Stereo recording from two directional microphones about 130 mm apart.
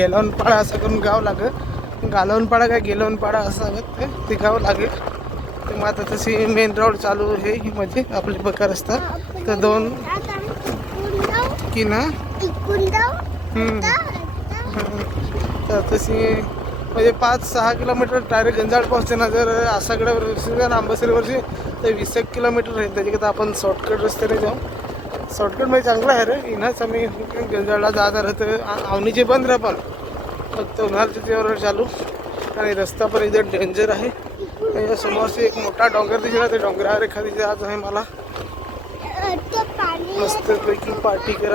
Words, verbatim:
गेलवनपाडा असं करून गाव लागेल, गालवनपाडा काय गेलवनपाडा असं ते गाव लागेल. तर मग आता तशी मेन रोड चालू आहे म्हणजे आपली बका रस्ता. तर दोन की ना तर तशी म्हणजे पाच सहा किलोमीटर डायरेक्ट गंजाड पोहोचते ना. जर आसाकडे आंबसिरीवरची तर वीस एक किलोमीटर आहे. त्याच्याकरता आपण शॉर्टकट रस्त्याने जाऊ. शॉर्टकट म्हणजे चांगला आहे रे. इनाच आम्ही गंजाडला जात राहतं. आवनीचे बंद राहा पण फक्त उन्हाळ्याच्या त्यावर चालू. आणि रस्ता पण एकदम डेंजर आहे. त्याच्या समोरची एक मोठा डोंगर दिसला. ते डोंगरावर एखादी जायचं आहे मला. मस्तपैकी पार्टी करा.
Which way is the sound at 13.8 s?
25° right (ahead or behind).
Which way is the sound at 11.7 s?
Centre (ahead or behind).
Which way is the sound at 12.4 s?
25° right (ahead or behind).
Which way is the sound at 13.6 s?
5° right (ahead or behind).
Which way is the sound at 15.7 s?
Centre (ahead or behind).